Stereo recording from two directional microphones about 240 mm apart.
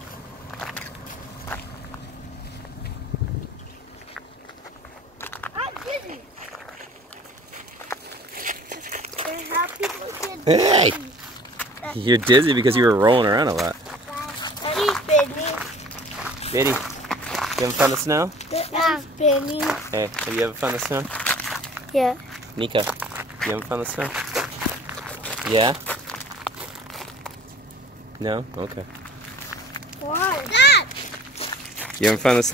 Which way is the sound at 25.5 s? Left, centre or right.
Centre.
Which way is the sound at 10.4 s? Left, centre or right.
Right.